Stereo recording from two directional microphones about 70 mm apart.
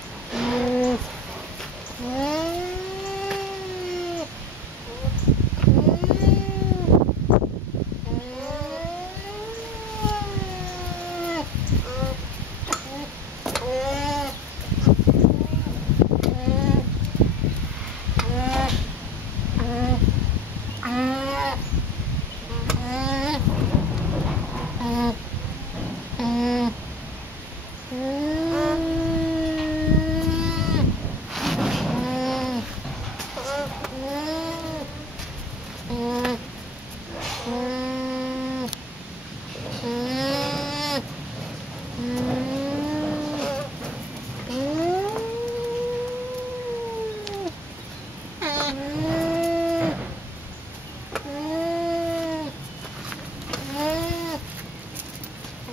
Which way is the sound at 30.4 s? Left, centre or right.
Centre.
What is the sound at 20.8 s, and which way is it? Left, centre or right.
Goose, centre.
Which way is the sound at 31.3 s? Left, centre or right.
Centre.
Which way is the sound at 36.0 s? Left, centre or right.
Centre.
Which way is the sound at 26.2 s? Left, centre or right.
Centre.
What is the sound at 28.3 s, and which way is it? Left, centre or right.
Vehicle, centre.